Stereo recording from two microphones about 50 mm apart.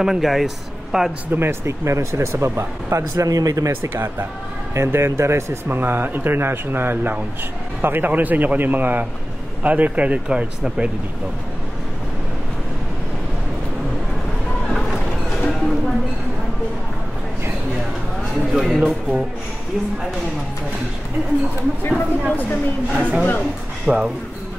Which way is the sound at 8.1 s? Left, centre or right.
Right.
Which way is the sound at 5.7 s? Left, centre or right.
Right.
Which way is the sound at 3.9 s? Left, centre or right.
Right.